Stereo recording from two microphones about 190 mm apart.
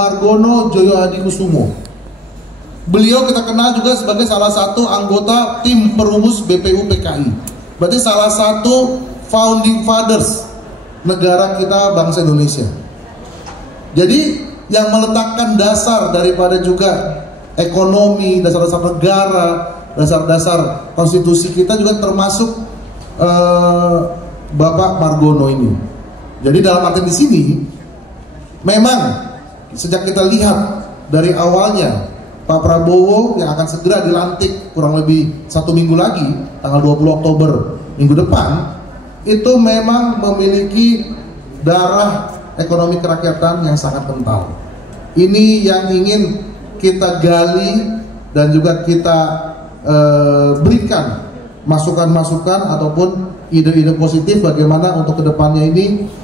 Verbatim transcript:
Margono Joyo Hadikusumo. Beliau kita kenal juga sebagai salah satu anggota tim perumus B P U P K I. Berarti salah satu founding fathers negara kita, bangsa Indonesia. Jadi yang meletakkan dasar daripada juga ekonomi, dasar-dasar negara, dasar-dasar konstitusi kita juga termasuk uh, Bapak Margono ini. Jadi dalam arti di sini memang sejak kita lihat dari awalnya Pak Prabowo yang akan segera dilantik kurang lebih satu minggu lagi tanggal dua puluh Oktober minggu depan, itu memang memiliki darah ekonomi kerakyatan yang sangat kental. Ini yang ingin kita gali dan juga kita eh, berikan masukan-masukan ataupun ide-ide positif bagaimana untuk kedepannya ini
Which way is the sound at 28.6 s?
35° left (ahead or behind).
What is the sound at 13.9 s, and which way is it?
A man's voice, 35° left (ahead or behind).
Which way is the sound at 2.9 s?
35° left (ahead or behind).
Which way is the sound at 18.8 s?
35° left (ahead or behind).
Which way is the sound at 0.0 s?
40° left (ahead or behind).